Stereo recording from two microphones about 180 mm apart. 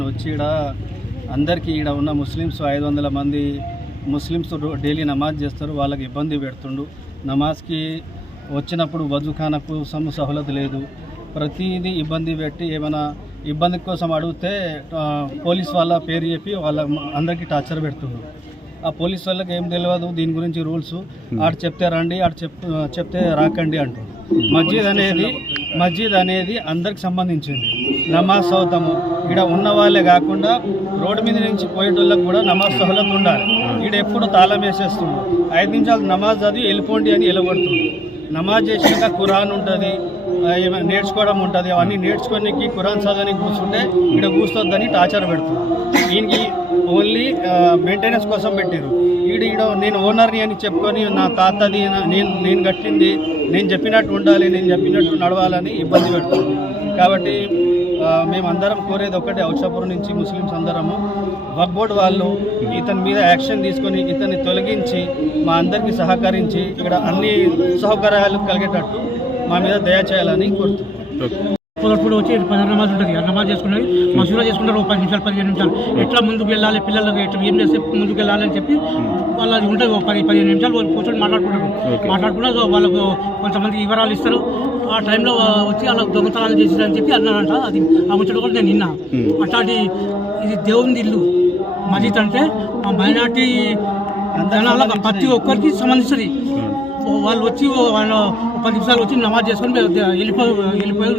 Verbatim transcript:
వచ్చి ఈడ అందరికీ ఈడ ఉన్న ముస్లిమ్స్ ఐదు వందల మంది ముస్లిమ్స్ డైలీ నమాజ్ చేస్తారు, వాళ్ళకి ఇబ్బంది పెడుతుండు. నమాజ్కి వచ్చినప్పుడు వజుఖానా కోసం సహూలత్ లేదు, ప్రతిదీ ఇబ్బంది పెట్టి ఏమైనా ఇబ్బంది కోసం అడిగితే పోలీస్ వాళ్ళ పేరు చెప్పి వాళ్ళ అందరికీ టార్చర్ పెడుతుండ్రు. ఆ పోలీస్ వాళ్ళకి ఏం తెలియదు దీని గురించి రూల్స్, ఆడు చెప్తే రండి, ఆడు చెప్ చెప్తే రాకండి అంటారు. మస్జిద్ అనేది మస్జిద్ అనేది అందరికి సంబంధించింది. నమాజ్ చదువుతాము ఇక్కడ ఉన్న వాళ్ళే కాకుండా రోడ్డు మీద నుంచి పోయేటోళ్ళకి కూడా నమాజ్ సహూలత్ ఉండాలి. ఇక్కడ ఎప్పుడు తాళం వేసేస్తున్నాం, ఐదు నిమిషాలు నమాజ్ చదివి వెళ్ళిపోండి అని వెళ్ళగొడుతుంది. నమాజ్ చేసినాక ఖురాన్ ఉంటుంది, నేర్చుకోవడం ఉంటుంది, అవన్నీ నేర్చుకోనికి ఖురాన్ చదవడానికి కూర్చుంటే ఇక్కడ కూర్చొద్దని టార్చర్ పెడుతుంది. దీనికి ఓన్లీ మెయింటెనెన్స్ కోసం పెట్టారు. ఈడ ఈడ నేను ఓనర్ని అని చెప్పుకొని నా తాతది నేను నేను కట్టింది నేను చెప్పినట్టు ఉండాలి, నేను చెప్పినట్టు నడవాలని ఇబ్బంది పెడుతుంది. కాబట్టి మేమందరం కోరేది ఒకటే, ఔషాపురం నుంచి ముస్లిమ్స్ అందరము వక్ఫ్ బోర్డు వాళ్ళు ఇతని మీద యాక్షన్ తీసుకొని ఇతన్ని తొలగించి మా అందరికీ సహకరించి ఇక్కడ అన్ని సౌకర్యాలు కలిగేటట్టు మా మీద దయ చేయాలని కోరుతున్నాం. ఇప్పుడు వచ్చి పదహారు నమాజ్ ఉంటుంది, నమాజ్ చేసుకున్నది మసూరా చేసుకుంటారు పది నిమిషాలు పదిహేను నిమిషాలు ఎట్లా ముందుకు వెళ్ళాలి, పిల్లలకు ఎట్లా ఏం చేస్తే ముందుకు వెళ్ళాలని చెప్పి వాళ్ళది ఉంటుంది. పది పదిహేను నిమిషాలు వాళ్ళు కూర్చొని మాట్లాడుకుంటారు. మాట్లాడుకున్నా వాళ్ళకు కొంతమంది వివరాలు ఇస్తారు. ఆ టైంలో వచ్చి అలా దొంగతనాలు చేసిరని చెప్పి అన్నారంట. అది ఆ ముచ్చట కూడా నేను నిన్నా. అట్లాంటి ఇది దేవుని ఇల్లు మస్జిద్ అంటే మా మైనార్టీ జనాలకు ప్రతి ఒక్కరికి సంబంధించింది. వాళ్ళు వచ్చి వాళ్ళు పది నిమిషాలు వచ్చి నమాజ్ చేసుకొని వెళ్ళిపో వెళ్ళిపోయారు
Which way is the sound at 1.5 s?
30° left (ahead or behind).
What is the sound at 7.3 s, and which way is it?
A man's voice, centre (ahead or behind).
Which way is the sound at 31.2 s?
Centre (ahead or behind).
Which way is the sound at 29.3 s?
Centre (ahead or behind).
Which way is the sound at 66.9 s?
30° left (ahead or behind).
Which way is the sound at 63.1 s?
30° left (ahead or behind).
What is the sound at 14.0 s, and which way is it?
A man's voice, 5° right (ahead or behind).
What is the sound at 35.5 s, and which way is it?
A man's voice, 10° left (ahead or behind).